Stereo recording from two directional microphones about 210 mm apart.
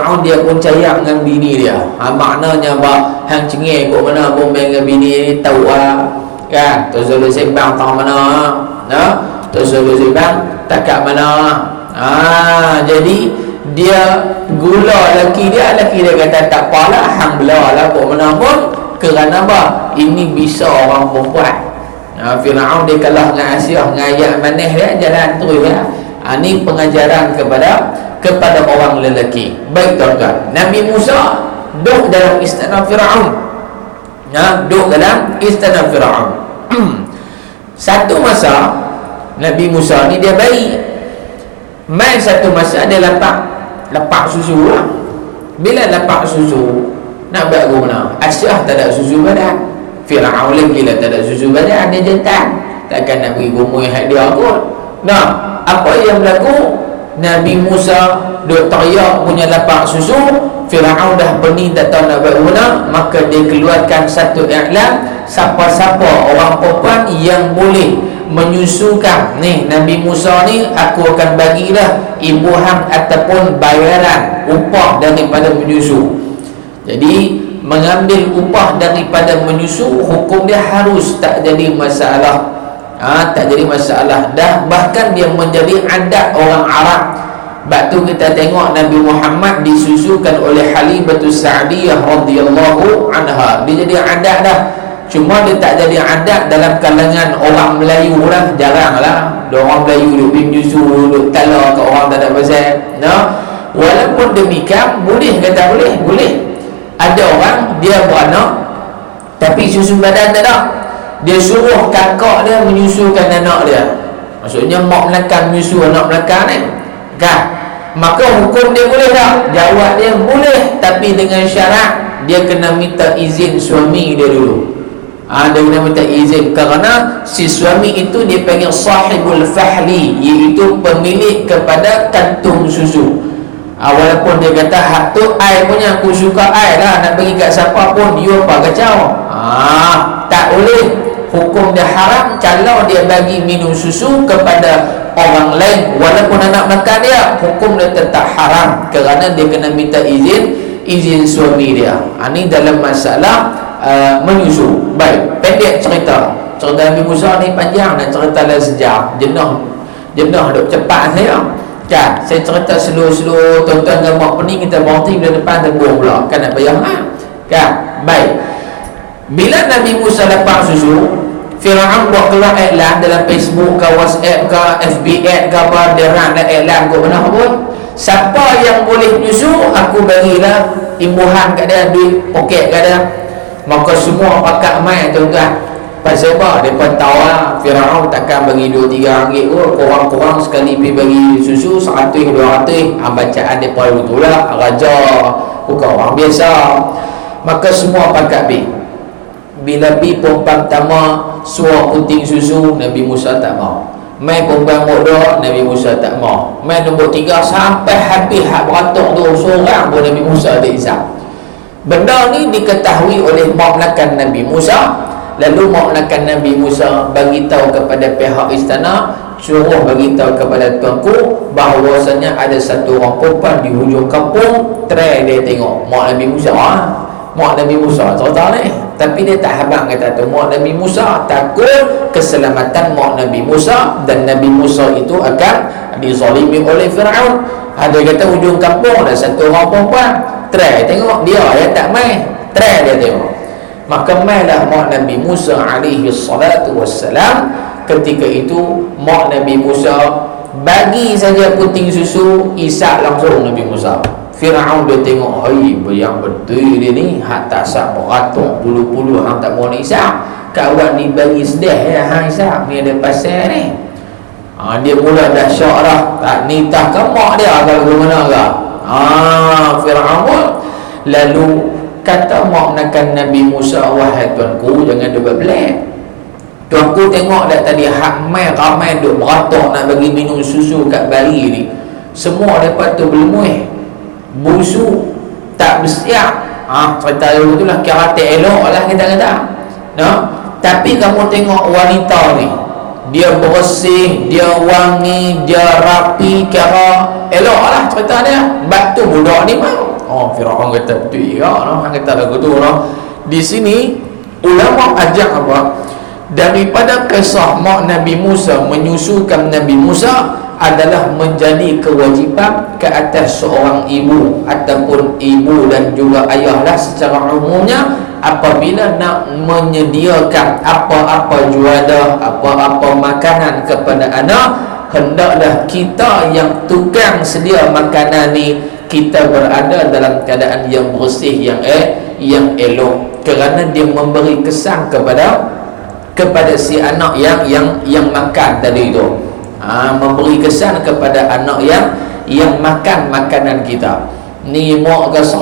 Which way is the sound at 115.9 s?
20° right (ahead or behind).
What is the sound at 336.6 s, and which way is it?
A man's voice, 5° left (ahead or behind).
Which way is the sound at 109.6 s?
5° left (ahead or behind).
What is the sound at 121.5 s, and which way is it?
A man's voice, 25° right (ahead or behind).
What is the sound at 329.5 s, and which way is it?
A man's voice, 20° right (ahead or behind).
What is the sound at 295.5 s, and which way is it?
A man's voice, 25° right (ahead or behind).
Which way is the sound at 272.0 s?
20° right (ahead or behind).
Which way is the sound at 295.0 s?
5° left (ahead or behind).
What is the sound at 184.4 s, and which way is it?
A man's voice, 20° right (ahead or behind).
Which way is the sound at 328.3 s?
5° left (ahead or behind).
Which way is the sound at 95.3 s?
20° right (ahead or behind).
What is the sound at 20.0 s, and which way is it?
Music, 5° left (ahead or behind).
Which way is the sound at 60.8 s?
25° right (ahead or behind).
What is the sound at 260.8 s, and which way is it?
A man's voice, 20° right (ahead or behind).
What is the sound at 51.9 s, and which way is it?
A man's voice, 20° right (ahead or behind).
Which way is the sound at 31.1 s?
20° right (ahead or behind).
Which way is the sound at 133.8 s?
20° right (ahead or behind).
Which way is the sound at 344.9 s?
15° right (ahead or behind).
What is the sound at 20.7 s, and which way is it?
A man's voice, 25° right (ahead or behind).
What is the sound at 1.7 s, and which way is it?
A man's voice, 15° right (ahead or behind).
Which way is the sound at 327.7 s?
20° right (ahead or behind).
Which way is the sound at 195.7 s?
40° right (ahead or behind).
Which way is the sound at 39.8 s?
20° right (ahead or behind).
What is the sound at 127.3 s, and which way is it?
A woman's voice, 5° left (ahead or behind).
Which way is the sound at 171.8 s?
25° right (ahead or behind).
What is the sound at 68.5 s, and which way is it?
A man's voice, 5° left (ahead or behind).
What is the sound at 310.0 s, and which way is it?
A man's voice, 15° right (ahead or behind).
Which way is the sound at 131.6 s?
20° right (ahead or behind).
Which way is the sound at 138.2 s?
20° right (ahead or behind).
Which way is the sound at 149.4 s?
5° left (ahead or behind).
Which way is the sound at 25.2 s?
20° right (ahead or behind).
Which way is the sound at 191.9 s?
25° right (ahead or behind).